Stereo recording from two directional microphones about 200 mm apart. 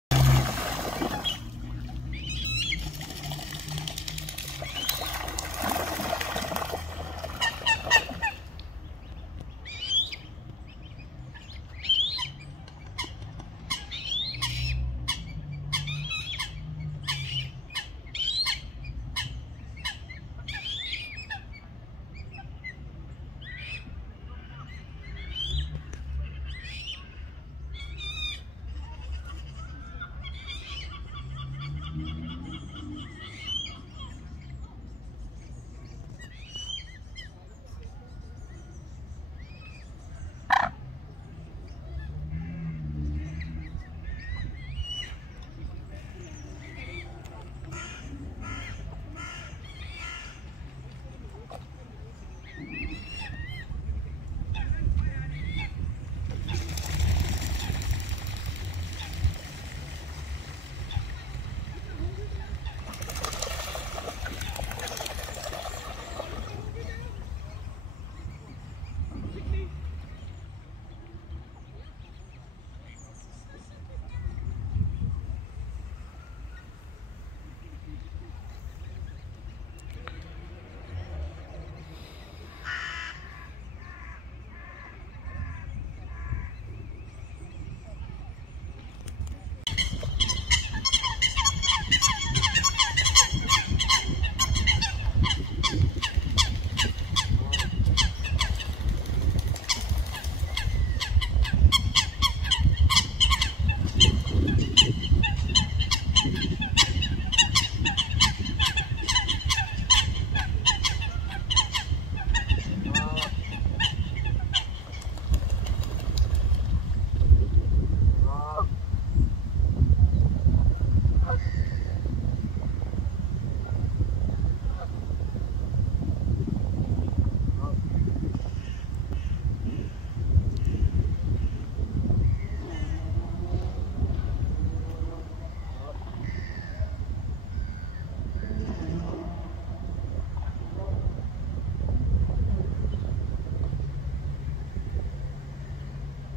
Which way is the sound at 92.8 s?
5° right (ahead or behind).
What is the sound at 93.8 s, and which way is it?
Honk, 30° left (ahead or behind).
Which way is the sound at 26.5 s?
40° right (ahead or behind).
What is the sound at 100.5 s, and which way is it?
Fowl, centre (ahead or behind).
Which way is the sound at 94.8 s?
Centre (ahead or behind).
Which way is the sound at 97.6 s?
Centre (ahead or behind).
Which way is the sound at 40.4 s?
Centre (ahead or behind).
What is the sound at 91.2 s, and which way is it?
Fowl, 55° left (ahead or behind).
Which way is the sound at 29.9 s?
35° left (ahead or behind).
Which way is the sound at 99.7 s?
5° right (ahead or behind).